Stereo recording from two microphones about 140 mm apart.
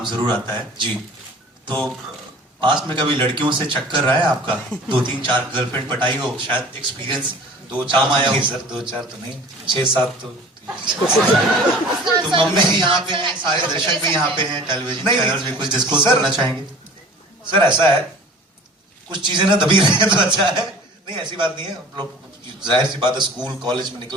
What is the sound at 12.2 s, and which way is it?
A man's voice, 30° right (ahead or behind).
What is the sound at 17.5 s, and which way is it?
A man's voice, 35° right (ahead or behind).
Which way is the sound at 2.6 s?
35° right (ahead or behind).